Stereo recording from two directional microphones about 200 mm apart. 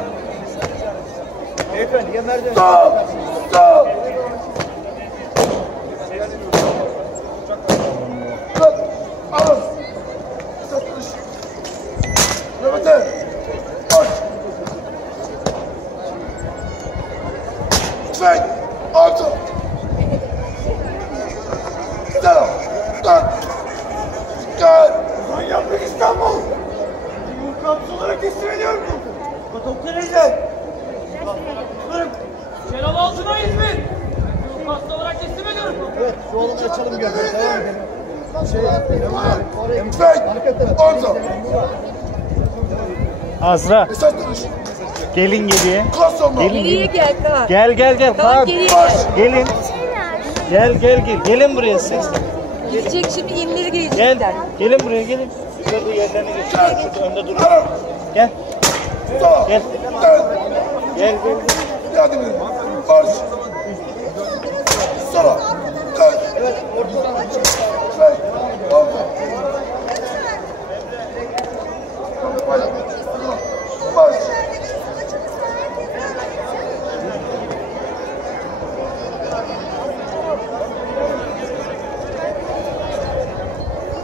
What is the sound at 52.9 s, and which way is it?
Speech, 20° right (ahead or behind).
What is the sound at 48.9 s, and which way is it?
Speech, 20° left (ahead or behind).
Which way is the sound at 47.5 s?
20° left (ahead or behind).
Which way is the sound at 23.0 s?
Centre (ahead or behind).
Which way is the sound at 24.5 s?
Centre (ahead or behind).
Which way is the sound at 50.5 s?
25° left (ahead or behind).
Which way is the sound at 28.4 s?
15° left (ahead or behind).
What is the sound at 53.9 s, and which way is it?
Speech, 30° left (ahead or behind).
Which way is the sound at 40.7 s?
5° right (ahead or behind).